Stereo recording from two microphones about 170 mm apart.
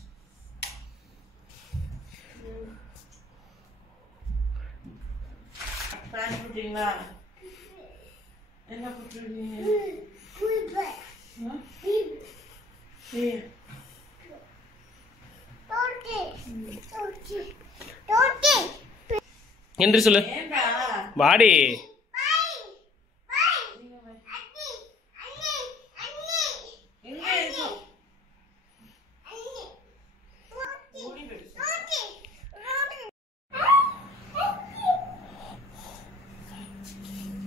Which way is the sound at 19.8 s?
Centre (ahead or behind).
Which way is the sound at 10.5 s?
Centre (ahead or behind).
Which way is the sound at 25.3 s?
Centre (ahead or behind).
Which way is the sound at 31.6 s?
Centre (ahead or behind).